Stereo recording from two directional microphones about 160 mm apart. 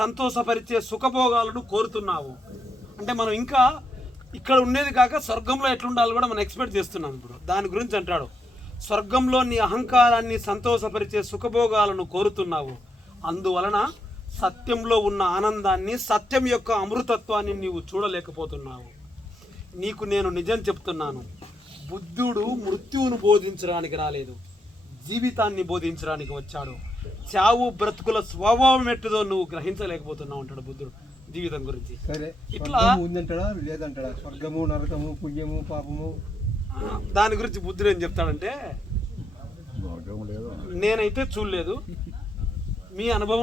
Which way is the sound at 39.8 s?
25° right (ahead or behind).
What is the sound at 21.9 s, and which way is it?
Speech, 15° right (ahead or behind).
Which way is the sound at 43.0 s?
Centre (ahead or behind).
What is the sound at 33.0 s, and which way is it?
Speech, 35° left (ahead or behind).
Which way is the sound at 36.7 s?
Centre (ahead or behind).